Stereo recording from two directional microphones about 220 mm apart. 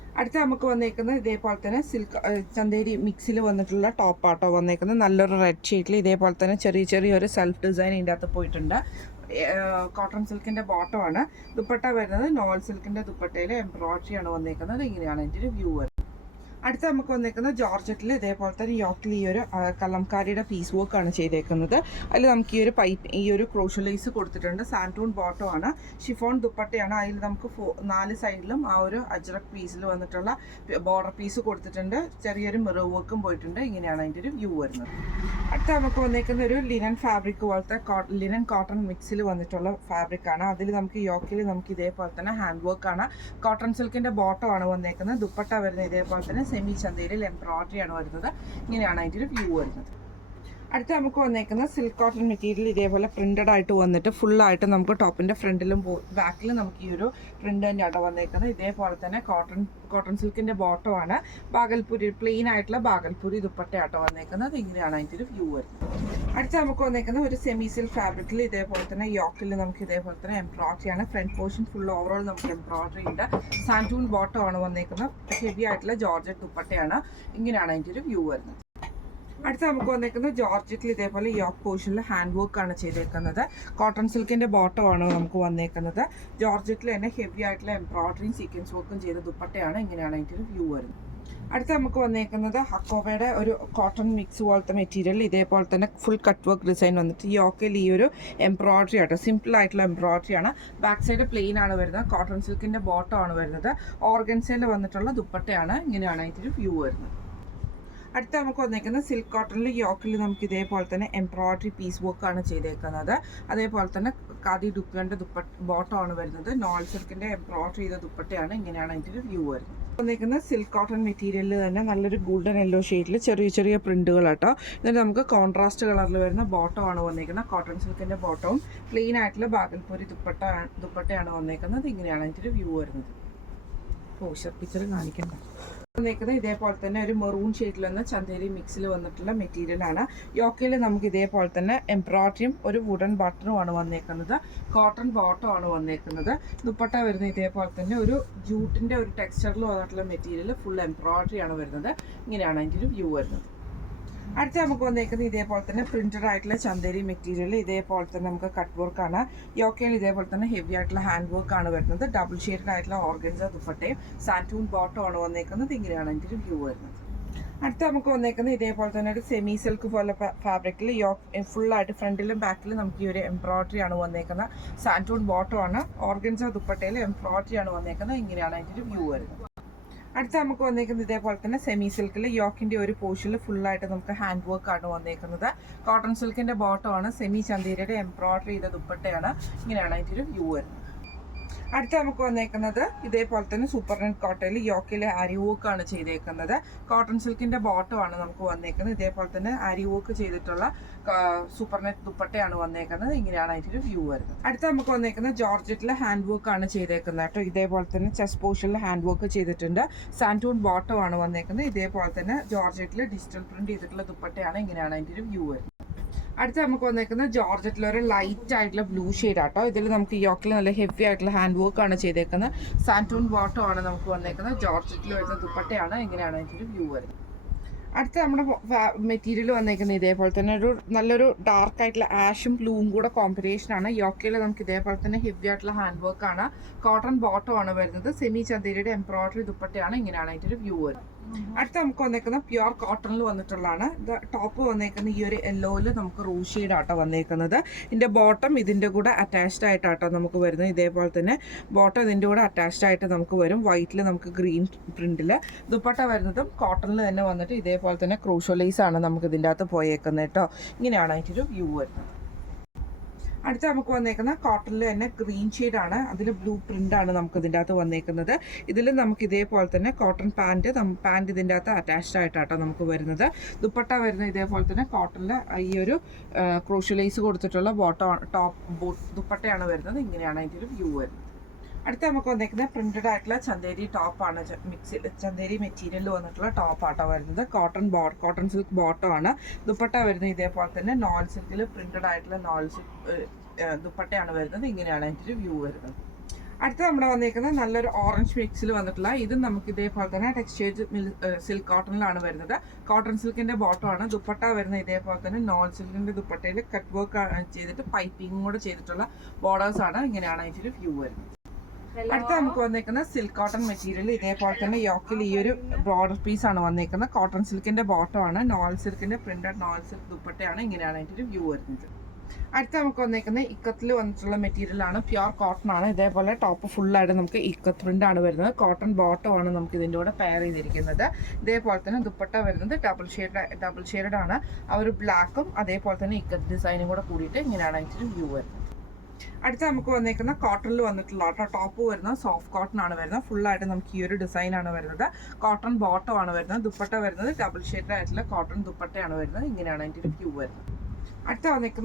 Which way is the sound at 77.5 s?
20° left (ahead or behind).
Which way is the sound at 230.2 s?
30° left (ahead or behind).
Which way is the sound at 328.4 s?
50° left (ahead or behind).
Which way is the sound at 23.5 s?
30° left (ahead or behind).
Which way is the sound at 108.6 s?
10° left (ahead or behind).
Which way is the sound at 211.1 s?
15° left (ahead or behind).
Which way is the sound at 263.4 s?
10° left (ahead or behind).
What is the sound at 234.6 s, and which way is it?
Speech, 15° left (ahead or behind).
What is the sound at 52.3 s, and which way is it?
Speech, 35° left (ahead or behind).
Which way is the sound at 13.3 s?
15° left (ahead or behind).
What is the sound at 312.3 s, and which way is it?
A woman's voice, 15° left (ahead or behind).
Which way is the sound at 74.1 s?
20° left (ahead or behind).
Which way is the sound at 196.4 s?
10° left (ahead or behind).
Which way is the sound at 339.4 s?
15° left (ahead or behind).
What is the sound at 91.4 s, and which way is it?
Speech, 15° left (ahead or behind).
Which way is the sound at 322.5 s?
15° left (ahead or behind).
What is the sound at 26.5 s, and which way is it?
A woman's voice, 10° left (ahead or behind).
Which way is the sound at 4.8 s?
50° left (ahead or behind).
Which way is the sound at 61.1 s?
15° left (ahead or behind).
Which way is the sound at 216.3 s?
15° left (ahead or behind).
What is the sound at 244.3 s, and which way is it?
Speech, 15° left (ahead or behind).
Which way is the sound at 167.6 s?
10° left (ahead or behind).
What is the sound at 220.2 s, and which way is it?
Speech, 40° left (ahead or behind).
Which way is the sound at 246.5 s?
30° left (ahead or behind).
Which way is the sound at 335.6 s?
10° left (ahead or behind).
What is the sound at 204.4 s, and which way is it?
A woman's voice, 15° left (ahead or behind).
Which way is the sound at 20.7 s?
30° left (ahead or behind).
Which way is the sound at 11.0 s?
10° left (ahead or behind).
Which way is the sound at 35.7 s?
10° left (ahead or behind).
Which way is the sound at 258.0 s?
30° left (ahead or behind).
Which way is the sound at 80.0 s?
10° left (ahead or behind).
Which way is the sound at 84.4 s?
45° left (ahead or behind).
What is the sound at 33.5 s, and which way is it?
A woman's voice, 15° left (ahead or behind).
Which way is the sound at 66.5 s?
15° left (ahead or behind).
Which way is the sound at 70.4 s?
15° left (ahead or behind).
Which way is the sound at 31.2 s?
15° left (ahead or behind).